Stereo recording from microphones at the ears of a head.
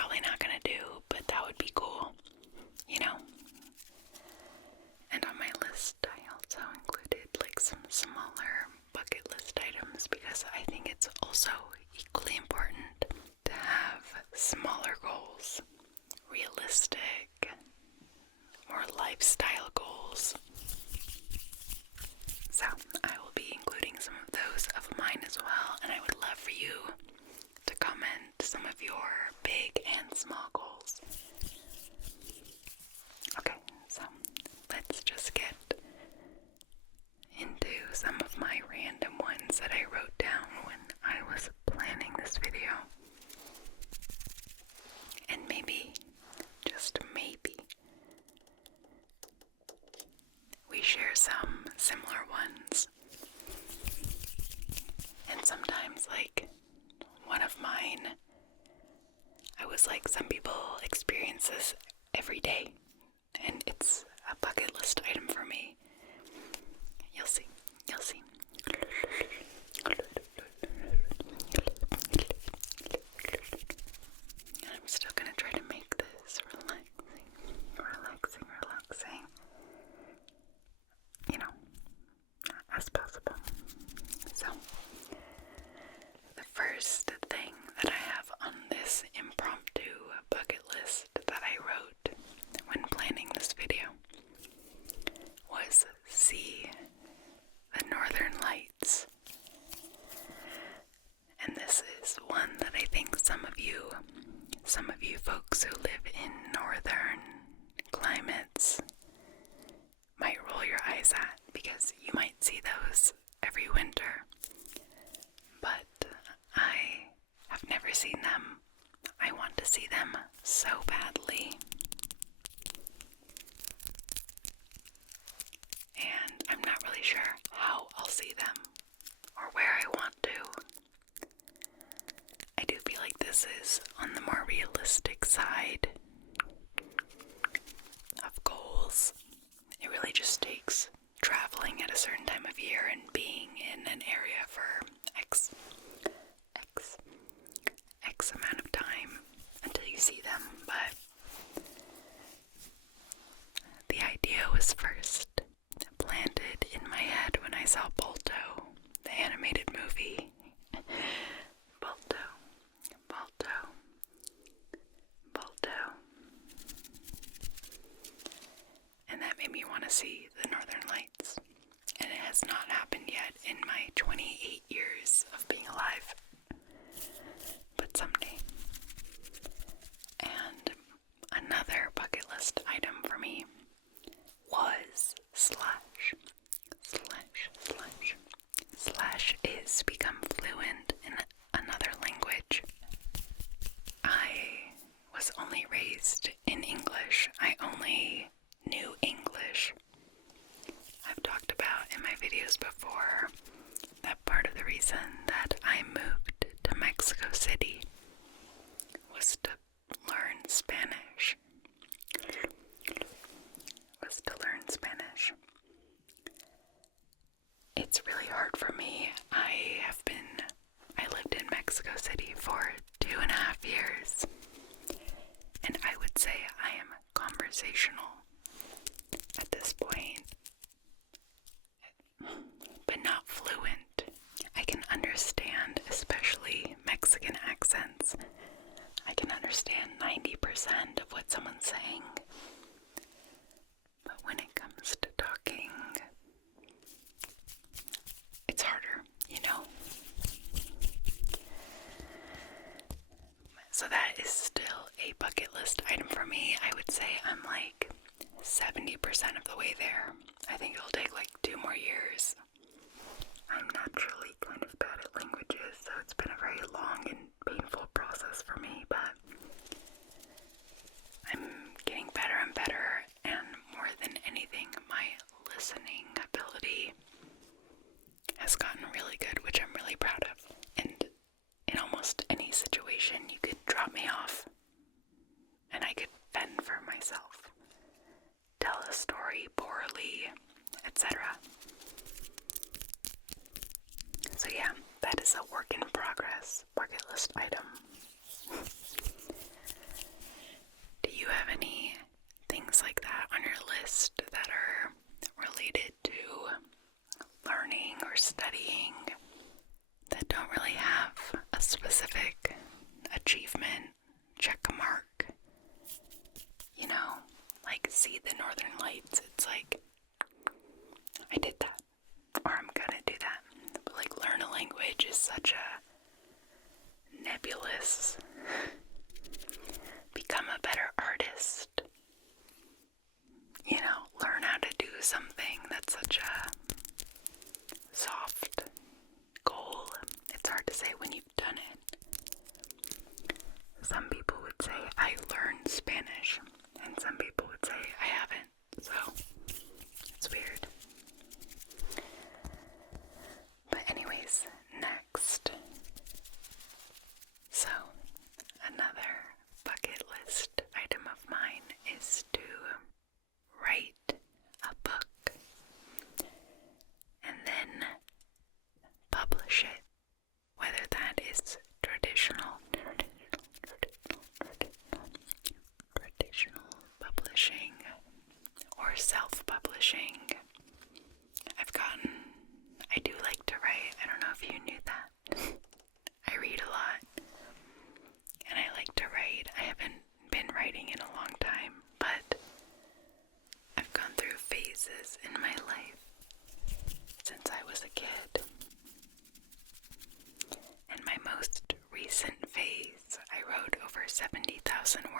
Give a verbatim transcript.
probably not gonna do, but that would be cool, you know? And on my list, I also included like some smaller bucket list items because I think it's also equally important to have smaller goals, realistic, more lifestyle goals. So I will be including some of those of mine as well, and I would love for you to comment some of your big and small goals. Okay, so let's just get into some of my random ones that I wrote down when I was planning this video. And maybe, just maybe, we share some similar ones. And sometimes, like, one of mine, I was like, some people experience this every day, and it's a bucket list item for me. You'll see, you'll see. And I'm still gonna try to make this relaxing, relaxing, relaxing, you know, as possible. So, the first thing that I have on this impromptu bucket list that I wrote when planning this video was see the Northern Lights. And this is one that I think some of you, some of you folks who live in northern climates might roll your eyes at because you might see those every winter. But I have never seen them. I want to see them so badly. And I'm not really sure how I'll see them or where I want to. I do feel like this is on the more realistic side of goals. It really just takes traveling at a certain time of year and being in an area for X, X, X amount of time until you see them. But the idea was first planted in my head when I saw Balto, the animated movie. Balto, Balto, Balto. And that made me want to see the Northern Lights. And it has not happened yet in my twenty-eight years of being alive. But someday. And another bucket list item for me was slash, slash, slash. Slash is become fluent in another language. I was only raised in English. I only knew English. I've talked about in my videos before that part of the reason that I moved to Mexico City was to learn Spanish. Was to learn Spanish. it's really hard for me. I have been, I lived in Mexico City for two and a half years, and I would say I am conversational at this point, but not fluent. I can understand, especially Mexican accents. I can understand ninety percent of what someone's saying, but when it comes to talking, it's harder, you know? So that is still a bucket list item for me. I would say I'm like seventy percent of the way there. I think it'll take like two more years. I'm naturally kind of bad at languages, so it's been a very long and painful process for me, but I'm getting better and better, and more than anything, my listening ability has gotten really good, which I'm really proud of. And in almost any situation, you could drop me off, and I could fend for myself, tell a story poorly, et cetera. So yeah, that is a work in progress bucket list item. Do you have any things like that on your list that are related to learning or studying that don't really have a specific achievement, check a mark? You know, like see the Northern Lights. It's like, I did that, or I'm gonna do that. But like learn a language is such a nebulous, become a better artist, you know, learn how to do something that's such a soft goal. It's hard to say when you've done it. Some people would say I learned Spanish, and some people would say I haven't, so it's weird. But anyways, next. So, another bucket list item of mine is to write a book and then publish it, whether that is traditional, traditional, traditional, traditional, traditional publishing or self-publishing. I've gotten, I do like to write. I don't know if you knew that. I read a lot, and I like to write. I haven't been writing in a long time, but I've gone through phases in my life since I was a kid. And my most recent phase, I wrote over seventy thousand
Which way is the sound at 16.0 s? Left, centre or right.
Right.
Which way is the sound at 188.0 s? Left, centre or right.
Left.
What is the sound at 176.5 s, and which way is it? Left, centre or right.
Whispering, left.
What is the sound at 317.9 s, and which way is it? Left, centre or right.
Speech, right.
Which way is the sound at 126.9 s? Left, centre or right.
Right.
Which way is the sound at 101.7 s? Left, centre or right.
Left.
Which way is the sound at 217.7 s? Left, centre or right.
Left.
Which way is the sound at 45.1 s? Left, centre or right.
Right.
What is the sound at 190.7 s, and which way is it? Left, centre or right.
Whispering, left.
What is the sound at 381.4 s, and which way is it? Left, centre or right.
Whispering, right.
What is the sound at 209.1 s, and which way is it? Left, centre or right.
Whispering, right.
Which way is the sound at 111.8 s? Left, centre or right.
Right.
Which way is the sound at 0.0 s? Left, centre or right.
Left.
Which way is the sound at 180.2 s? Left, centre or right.
Left.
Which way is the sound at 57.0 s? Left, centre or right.
Left.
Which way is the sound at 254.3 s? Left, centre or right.
Left.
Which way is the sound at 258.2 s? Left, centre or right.
Left.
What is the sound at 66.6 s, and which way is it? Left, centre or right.
Whispering, right.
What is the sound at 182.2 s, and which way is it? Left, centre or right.
Whispering, right.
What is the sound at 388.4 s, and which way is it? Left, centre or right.
Whispering, left.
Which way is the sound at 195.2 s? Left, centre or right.
Left.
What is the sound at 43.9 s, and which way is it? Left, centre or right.
Scratch, right.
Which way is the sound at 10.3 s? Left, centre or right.
Left.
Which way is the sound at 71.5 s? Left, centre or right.
Left.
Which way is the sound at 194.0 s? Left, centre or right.
Right.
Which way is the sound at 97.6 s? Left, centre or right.
Right.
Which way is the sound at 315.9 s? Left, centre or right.
Right.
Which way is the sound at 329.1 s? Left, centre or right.
Left.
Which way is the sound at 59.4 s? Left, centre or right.
Left.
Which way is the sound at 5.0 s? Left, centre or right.
Right.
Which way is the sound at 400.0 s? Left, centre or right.
Left.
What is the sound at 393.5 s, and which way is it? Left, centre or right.
Whispering, right.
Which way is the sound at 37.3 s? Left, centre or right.
Left.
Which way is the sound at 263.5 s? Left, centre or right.
Right.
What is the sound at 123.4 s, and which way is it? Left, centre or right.
Tearing, right.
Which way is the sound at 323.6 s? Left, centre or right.
Left.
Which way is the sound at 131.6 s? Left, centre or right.
Right.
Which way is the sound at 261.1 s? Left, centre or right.
Right.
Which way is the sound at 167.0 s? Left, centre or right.
Left.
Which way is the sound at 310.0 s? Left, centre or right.
Left.